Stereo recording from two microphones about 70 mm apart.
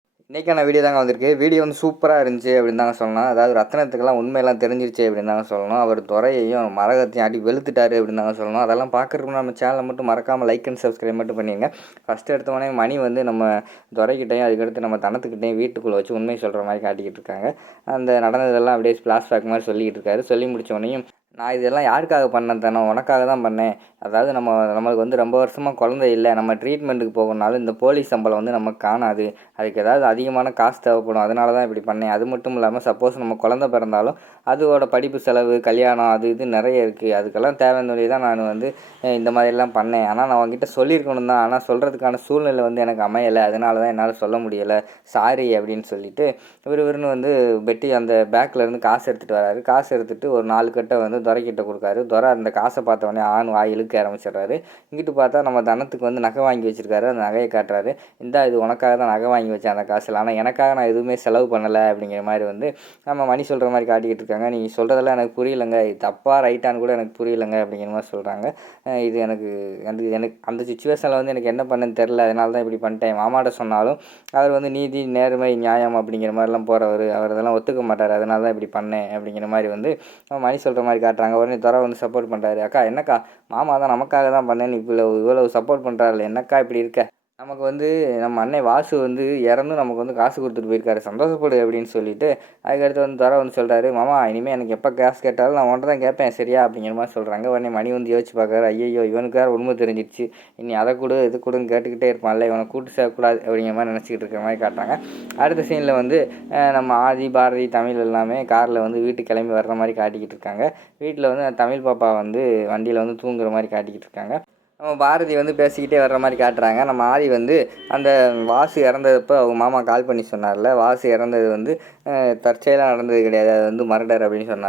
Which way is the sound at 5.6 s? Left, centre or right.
Right.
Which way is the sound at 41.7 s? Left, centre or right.
Right.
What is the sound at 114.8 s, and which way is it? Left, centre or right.
Speech, right.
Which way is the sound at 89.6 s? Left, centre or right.
Right.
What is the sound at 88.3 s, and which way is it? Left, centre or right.
Speech, right.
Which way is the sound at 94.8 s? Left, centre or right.
Right.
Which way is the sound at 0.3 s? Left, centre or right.
Right.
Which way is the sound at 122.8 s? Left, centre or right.
Right.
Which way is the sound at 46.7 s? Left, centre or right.
Right.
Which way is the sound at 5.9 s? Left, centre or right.
Right.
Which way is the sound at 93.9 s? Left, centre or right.
Right.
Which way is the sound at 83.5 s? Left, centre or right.
Right.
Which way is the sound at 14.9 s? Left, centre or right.
Right.